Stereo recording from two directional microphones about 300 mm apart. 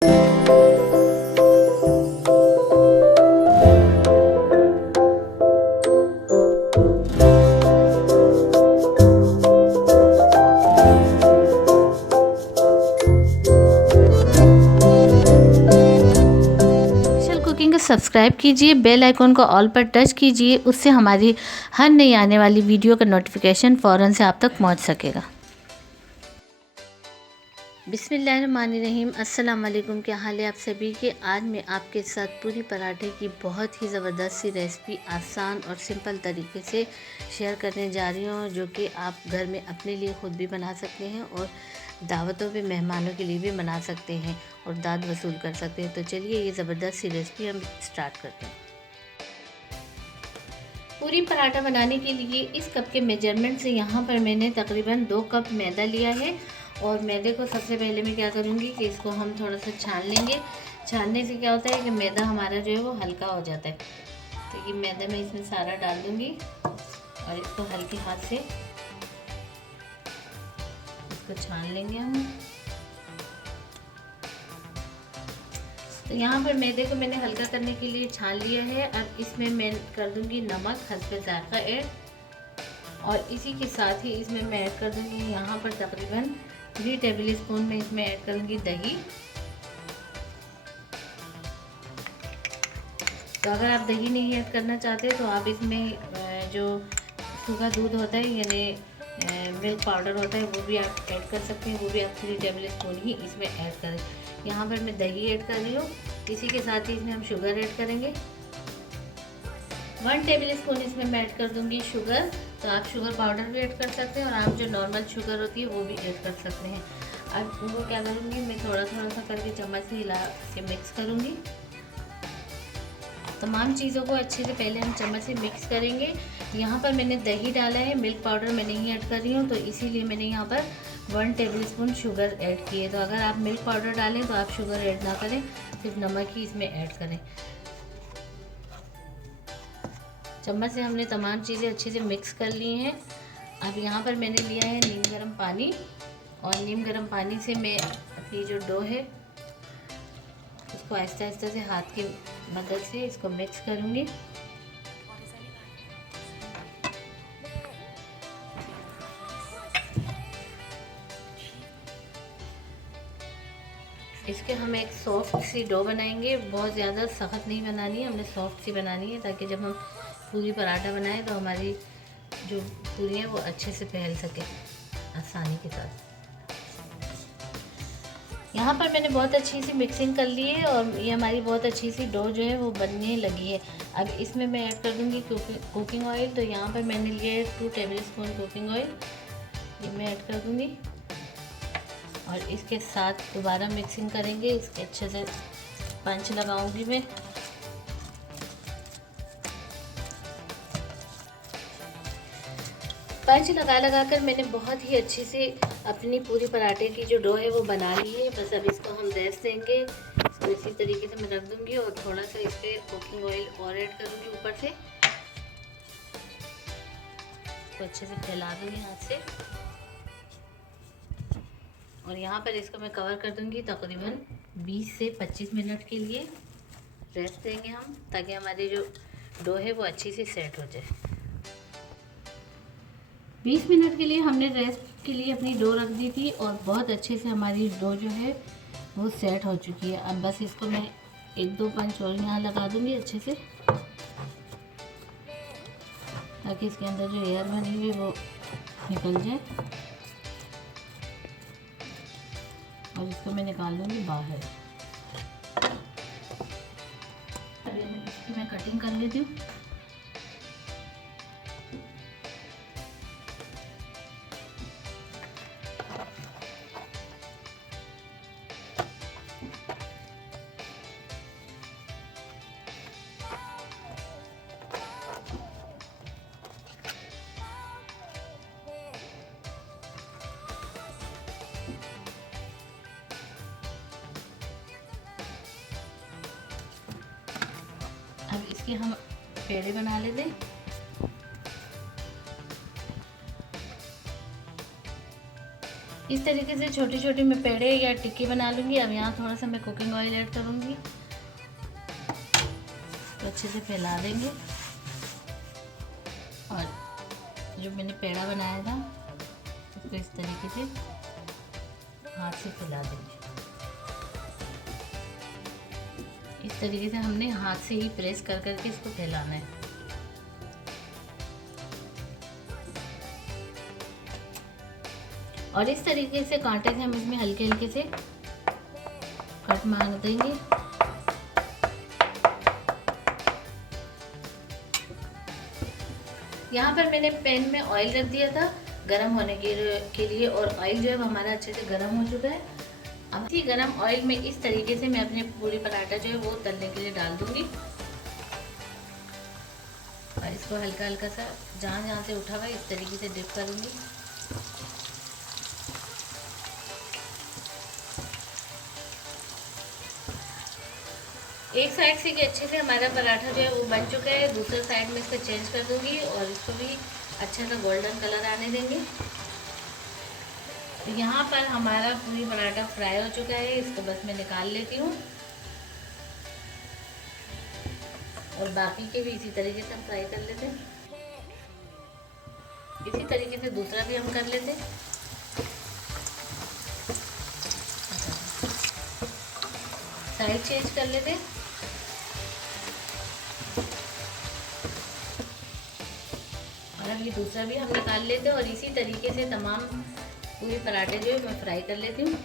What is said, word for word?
Subscribe कीजिए, bell icon को all पर टच कीजिए, उससे हमारी हर नई आने वाली वीडियो का नोटिफिकेशन फ़ौरन से आप तक पहुंच सकेगा। बिस्मिल्लाहिर्रहमानिर्रहीम, अस्सलाम वालेकुम। क्या हाल है आप सभी के। आज मैं आपके साथ पूरी पराठे की बहुत ही ज़बरदस्त सी रेसिपी आसान और सिंपल तरीके से शेयर करने जा रही हूँ, जो कि आप घर में अपने लिए ख़ुद भी बना सकते हैं और दावतों पे मेहमानों के लिए भी बना सकते हैं और दाद वसूल कर सकते हैं। तो चलिए ये ज़बरदस्त सी रेसिपी हम स्टार्ट करते हैं। पूरी पराठा बनाने के लिए इस कप के मेजरमेंट से यहाँ पर मैंने तकरीबन दो कप मैदा लिया है और मैदे को सबसे पहले मैं क्या करूँगी कि इसको हम थोड़ा सा छान लेंगे। छानने से क्या होता है कि मैदा हमारा जो है वो हल्का हो जाता है। तो ये मैदा मैं इसमें सारा डाल दूँगी और इसको हल्के हाथ से इसको छान लेंगे हम। तो यहाँ पर मैदे को मैंने हल्का करने के लिए छान लिया है। अब इसमें मैं कर दूँगी नमक हस्बे ज़ायक़ा ऐड और इसी के साथ ही इसमें मैं ऐड कर दूँगी यहाँ पर तकरीबन थ्री टेबल स्पून में इसमें ऐड करूँगी दही। तो अगर आप दही नहीं ऐड करना चाहते तो आप इसमें जो सूखा दूध होता है यानी मिल्क पाउडर होता है वो भी आप ऐड कर सकते हैं, वो भी आप थ्री टेबल स्पून ही इसमें ऐड करें। यहाँ पर मैं दही ऐड कर रही हूँ, इसी के साथ ही इसमें हम शुगर ऐड करेंगे। वन टेबल स्पून इसमें मैं ऐड कर दूँगी शुगर। तो आप शुगर पाउडर भी ऐड कर सकते हैं और आप जो नॉर्मल शुगर होती है वो भी ऐड कर सकते हैं। अब उनको क्या करूँगी मैं थोड़ा थोड़ा सा करके चम्मच से हिला के मिक्स करूँगी। तमाम चीज़ों को अच्छे से पहले हम चम्मच से मिक्स करेंगे। यहाँ पर मैंने दही डाला है, मिल्क पाउडर मैं नहीं ऐड कर रही हूँ, तो इसीलिए मैंने यहाँ पर one table spoon sugar add की है। तो अगर आप मिल्क पाउडर डालें तो आप शुगर ऐड ना करें, सिर्फ नमक ही इसमें ऐड करें। चम्मच से हमने तमाम चीज़ें अच्छे से मिक्स कर ली हैं। अब यहाँ पर मैंने लिया है नीम गर्म पानी और नीम गर्म पानी से मैं अपनी जो डो है उसको आहिस्ता आहिस्ता से हाथ की मदद से इसको मिक्स करूँगी। इसके हम एक सॉफ्ट सी डो बनाएंगे, बहुत ज़्यादा सख्त नहीं बनानी है, हमने सॉफ्ट सी बनानी है ताकि जब हम पूरी पराठा बनाएं तो हमारी जो पूरी है वो अच्छे से फैल सके आसानी के साथ। यहाँ पर मैंने बहुत अच्छी सी मिक्सिंग कर ली है और ये हमारी बहुत अच्छी सी डो जो है वो बनने लगी है। अब इसमें मैं ऐड कर दूँगी कुकिंग ऑयल। तो यहाँ पर मैंने लिया है to table spoon cooking oil, ये मैं ऐड कर दूँगी और इसके साथ दोबारा मिक्सिंग करेंगे। इसके अच्छे से पंच लगाऊंगी मैं। पंच लगा लगा कर मैंने बहुत ही अच्छे से अपनी पूरी पराठे की जो डो है वो बना ली है। बस अब इसको हम रेस्ट देंगे। इसको इसी तरीके से मैं रख दूंगी और थोड़ा सा इस पर कुकिंग ऑयल और ऐड करूँगी ऊपर से। तो अच्छे से फैला दूँगी हाथ से। और यहाँ पर इसको मैं कवर कर दूँगी तकरीबन बीस से पच्चीस मिनट के लिए रेस्ट देंगे हम, ताकि हमारी जो डो है वो अच्छी से सेट हो जाए। बीस मिनट के लिए हमने रेस्ट के लिए अपनी डो रख दी थी और बहुत अच्छे से हमारी डो जो है वो सेट हो चुकी है। अब बस इसको मैं एक दो पंच और यहाँ लगा दूँगी अच्छे से, ताकि इसके अंदर जो एयर बनी हुई वो निकल जाए। और इसको मैं निकाल लूँगी बाहर। अभी इसकी मैं कटिंग कर लेती हूँ। अब इसके हम पेड़े बना लेते हैं। इस तरीके से छोटी छोटी मैं पेड़े या टिक्की बना लूँगी। अब यहाँ थोड़ा सा मैं कुकिंग ऑयल ऐड करूँगी, तो अच्छे से फैला देंगे। और जो मैंने पेड़ा बनाया था उसको इस तरीके से हाथ से फैला देंगे। इस तरीके से हमने हाथ से ही प्रेस कर करके इसको फैलाना है। और इस तरीके से कांटे से हम इसमें हल्के हल्के से कट मार देंगे। यहाँ पर मैंने पैन में ऑयल रख दिया था गरम होने के लिए, और ऑयल जो है हमारा अच्छे से गरम हो चुका है। अब इसी गरम ऑयल में इस तरीके से मैं अपने पूरी पराठा जो है वो तलने के लिए डाल दूंगी। और इसको हल्का हल्का सा जहाँ जहाँ से उठा हुआ है इस तरीके से डिप करूंगी। एक साइड से कि अच्छे से हमारा पराठा जो है वो बन चुका है, दूसरे साइड में इसको चेंज कर दूंगी और इसको भी अच्छा सा गोल्डन कलर आने देंगे। तो यहाँ पर हमारा पूरी पराठा फ्राई हो चुका है, इसको बस मैं निकाल लेती हूँ। और बाकी के भी इसी तरीके से हम फ्राई कर लेते हैं। इसी तरीके से दूसरा भी हम कर लेते हैं। साइड चेंज कर लेते हैं। और अब ये दूसरा भी हम निकाल लेते हैं और इसी तरीके से तमाम पूरे पराठे जो है मैं फ्राई कर लेती हूँ।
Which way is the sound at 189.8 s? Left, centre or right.
Centre.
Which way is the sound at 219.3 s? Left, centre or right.
Centre.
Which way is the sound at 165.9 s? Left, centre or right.
Left.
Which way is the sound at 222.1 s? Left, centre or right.
Left.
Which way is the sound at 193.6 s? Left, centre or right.
Centre.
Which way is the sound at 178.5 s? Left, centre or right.
Centre.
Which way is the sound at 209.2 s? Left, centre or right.
Left.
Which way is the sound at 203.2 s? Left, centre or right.
Left.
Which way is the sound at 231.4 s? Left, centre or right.
Centre.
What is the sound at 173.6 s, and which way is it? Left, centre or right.
Speech, left.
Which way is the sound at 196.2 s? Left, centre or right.
Centre.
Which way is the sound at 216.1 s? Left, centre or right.
Centre.